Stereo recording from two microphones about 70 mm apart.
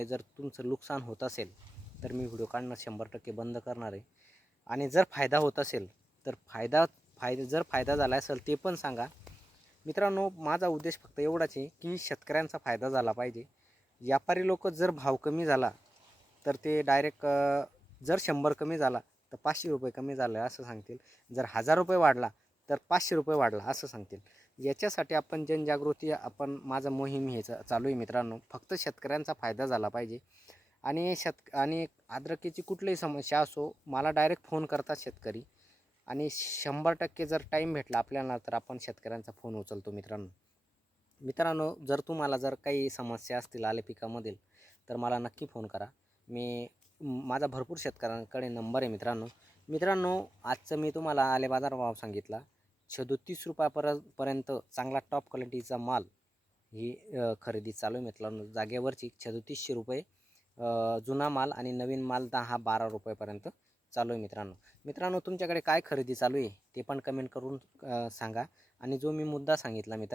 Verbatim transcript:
जर तुमचं नुकसान होत असेल तर मी व्हिडिओ काढणं शंभर टक्के बंद करणार आहे, आणि जर फायदा होत असेल तर फायदा फायदा जर फायदा झाला असेल ते पण सांगा. मित्रांनो, माझा उद्देश फक्त एवढाच आहे की शेतकऱ्यांचा फायदा झाला पाहिजे. व्यापारी लोक जर भाव कमी झाला तर ते डायरेक्ट जर शंभर कमी झाला तर पाचशे रुपये कमी झालं असं सांगतील, जर हजार रुपये वाढला तर पाचशे रुपये वाढला असं सांगतील. याच्यासाठी आपण जनजागृती आपण माझा मोहीम हे चालू आहे मित्रांनो. फक्त शेतकऱ्यांचा फायदा झाला पाहिजे. आणि शेत आणि अद्रकीची कुठलीही समस्या असो मला डायरेक्ट फोन करतात शेतकरी, आणि शंभर टक्के जर टाईम भेटला आपल्याला तर आपण शेतकऱ्यांचा फोन उचलतो मित्रांनो. मित्रांनो, जर तुम्हाला जर काही समस्या असतील आले पिकामधील तर मला नक्की फोन करा. मी माझा भरपूर शेतकऱ्यांकडे नंबर आहे मित्रांनो. मित्रांनो, आजचं मी तुम्हाला आले बाजार भाव सांगितला. सदोतीस रुपयापर्यंत चांगला टॉप क्वालिटीचा माल ही खरेदी चालू आहे मित्रांनो. जागेवरची सदोतीसशे रुपये जुना माल आणि नवीन माल दहा बारा रुपयापर्यंत चालू आहे मित्रांनो. मित्रांनो, तुमच्याकडे काय खरेदी चालू आहे ते पण कमेंट करून सांगा. आणि जो मी मुद्दा सांगितला मित्रांनो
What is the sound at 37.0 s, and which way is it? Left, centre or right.
Speech, left.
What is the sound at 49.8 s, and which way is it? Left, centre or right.
Speech, left.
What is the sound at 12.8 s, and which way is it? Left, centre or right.
Speech, centre.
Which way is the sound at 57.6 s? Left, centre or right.
Left.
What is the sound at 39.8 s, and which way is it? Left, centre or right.
Speech, left.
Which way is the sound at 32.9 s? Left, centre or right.
Left.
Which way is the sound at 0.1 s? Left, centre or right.
Left.